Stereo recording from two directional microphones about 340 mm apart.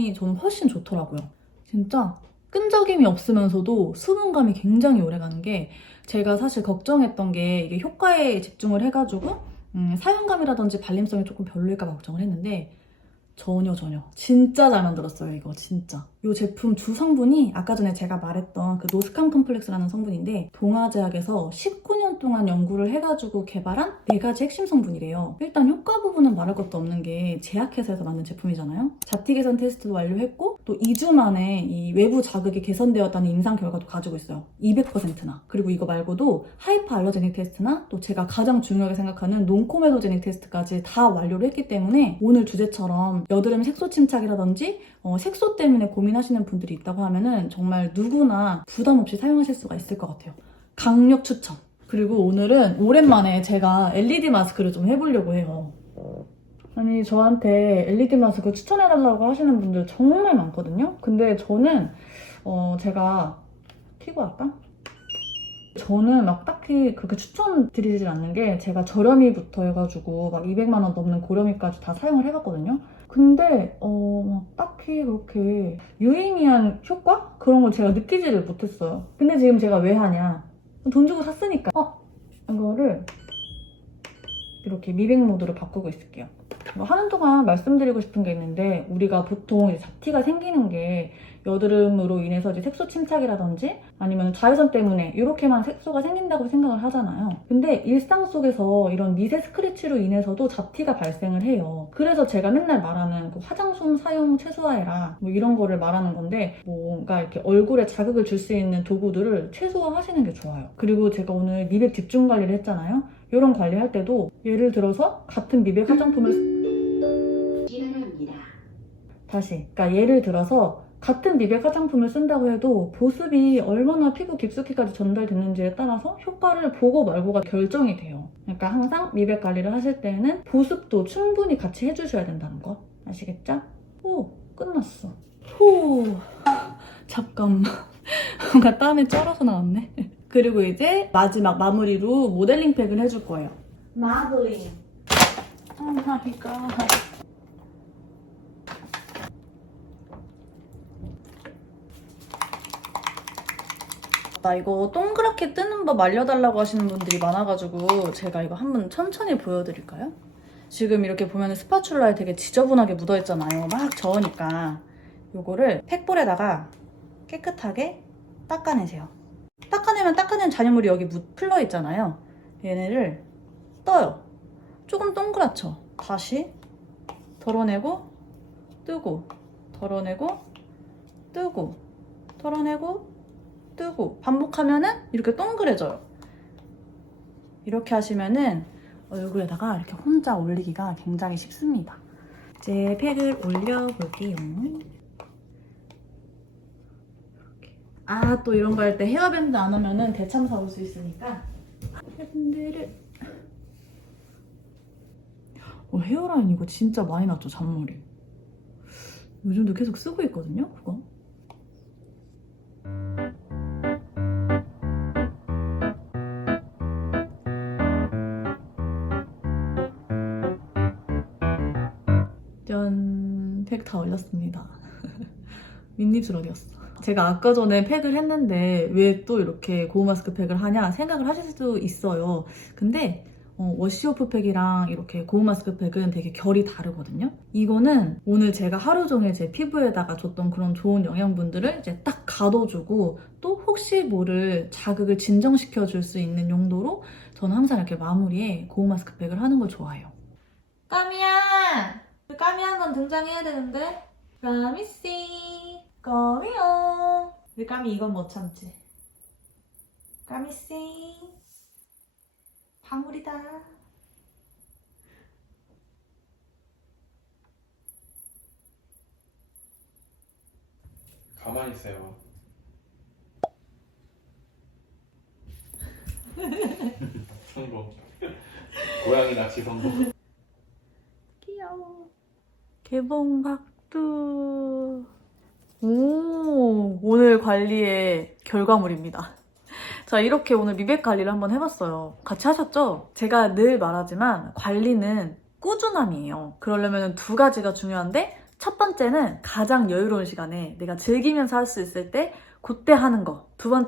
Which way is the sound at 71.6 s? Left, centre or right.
Centre.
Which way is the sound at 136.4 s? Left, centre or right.
Centre.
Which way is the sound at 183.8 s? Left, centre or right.
Centre.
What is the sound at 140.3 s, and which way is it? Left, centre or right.
Speech, centre.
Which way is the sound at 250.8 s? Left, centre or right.
Centre.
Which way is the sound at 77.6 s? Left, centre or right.
Centre.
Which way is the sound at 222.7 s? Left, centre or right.
Centre.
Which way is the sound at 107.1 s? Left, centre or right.
Centre.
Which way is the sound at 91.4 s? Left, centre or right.
Centre.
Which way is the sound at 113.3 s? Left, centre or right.
Centre.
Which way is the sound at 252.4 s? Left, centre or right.
Centre.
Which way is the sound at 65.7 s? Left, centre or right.
Centre.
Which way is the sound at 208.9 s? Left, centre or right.
Centre.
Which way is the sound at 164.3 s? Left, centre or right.
Centre.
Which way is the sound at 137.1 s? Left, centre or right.
Centre.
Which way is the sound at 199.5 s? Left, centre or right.
Centre.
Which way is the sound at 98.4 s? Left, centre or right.
Centre.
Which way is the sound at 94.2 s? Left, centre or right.
Centre.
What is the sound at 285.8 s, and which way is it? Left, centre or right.
Speech, centre.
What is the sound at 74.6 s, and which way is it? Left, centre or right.
A woman's voice, centre.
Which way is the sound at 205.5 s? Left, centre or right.
Centre.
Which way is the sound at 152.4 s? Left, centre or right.
Centre.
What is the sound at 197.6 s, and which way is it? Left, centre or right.
A woman's voice, centre.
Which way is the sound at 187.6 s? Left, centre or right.
Centre.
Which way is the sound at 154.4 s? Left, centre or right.
Centre.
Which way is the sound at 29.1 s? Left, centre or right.
Centre.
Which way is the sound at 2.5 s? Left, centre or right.
Centre.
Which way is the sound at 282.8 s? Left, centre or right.
Centre.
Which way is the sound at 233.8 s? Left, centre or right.
Centre.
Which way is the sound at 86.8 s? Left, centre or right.
Centre.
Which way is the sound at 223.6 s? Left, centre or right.
Centre.